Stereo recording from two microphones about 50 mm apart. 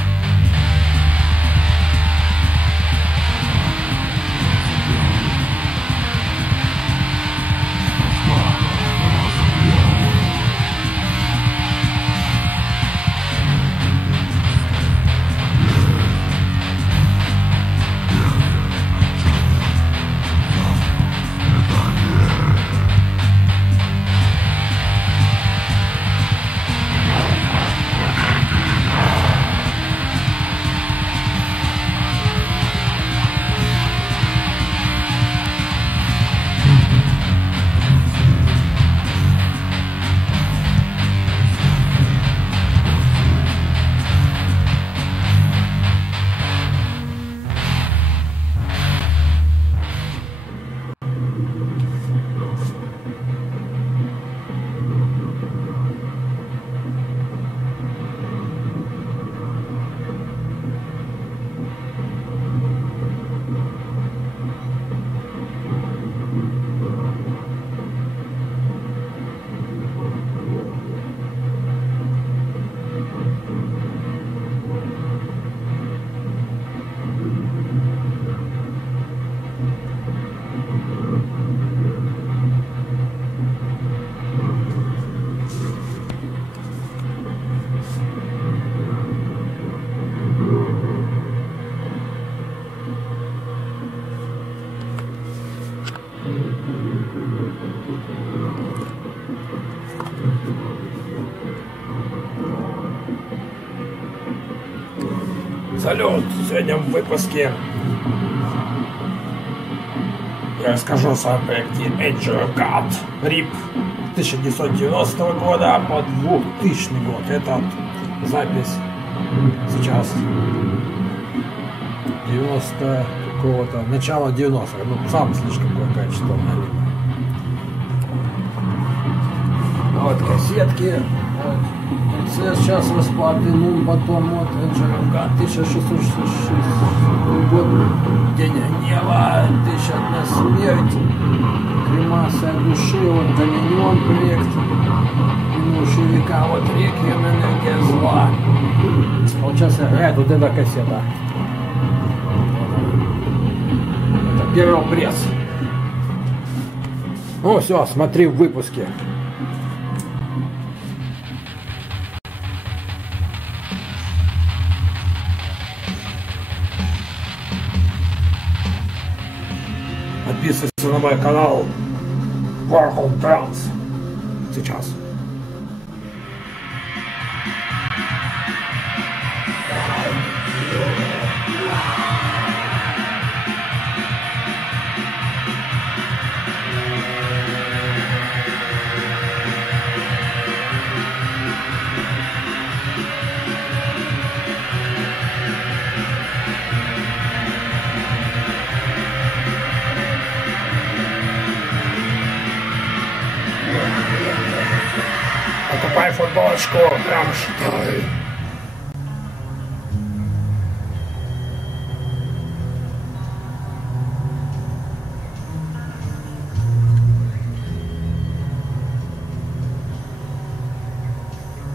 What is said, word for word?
Салют! Сегодня в выпуске я расскажу о проекте Age of God рип тысяча девятьсот девяностого года по двухтысячный год. Это запись сейчас девяносто какого-то, начало девяностых, ну сам слишком какое качество, наверное. Вот кассетки. Вот. Сейчас расплаты, потом вот Age of God тысяча шестьсот шестьдесят шестой год, День гнева, Тысяча одна смерть, Кремация души, вот Доминион проект, минувшие века, вот Реквием, Энергия зла. Получается, э, вот эта кассета. Это первый пресс. Ну все, смотри в выпуске. Подписывайся на мой канал Warhol Trance сейчас. Покупай футболочку Рамштайн.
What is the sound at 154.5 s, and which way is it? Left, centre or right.
Speech, centre.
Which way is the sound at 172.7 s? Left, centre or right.
Centre.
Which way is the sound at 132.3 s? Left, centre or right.
Centre.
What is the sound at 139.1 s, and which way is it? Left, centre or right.
Speech, centre.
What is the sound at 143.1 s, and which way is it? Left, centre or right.
Speech, centre.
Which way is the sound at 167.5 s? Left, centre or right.
Right.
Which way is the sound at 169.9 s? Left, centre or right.
Centre.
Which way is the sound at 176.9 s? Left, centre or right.
Centre.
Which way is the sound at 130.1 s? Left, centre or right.
Centre.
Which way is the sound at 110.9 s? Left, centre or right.
Centre.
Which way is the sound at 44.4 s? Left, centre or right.
Right.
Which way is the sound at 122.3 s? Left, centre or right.
Centre.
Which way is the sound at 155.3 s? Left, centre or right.
Centre.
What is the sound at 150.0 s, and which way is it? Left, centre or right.
Speech, right.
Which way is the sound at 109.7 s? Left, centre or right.
Centre.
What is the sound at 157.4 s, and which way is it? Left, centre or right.
Speech, right.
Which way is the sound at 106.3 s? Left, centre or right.
Centre.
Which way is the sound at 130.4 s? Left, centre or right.
Centre.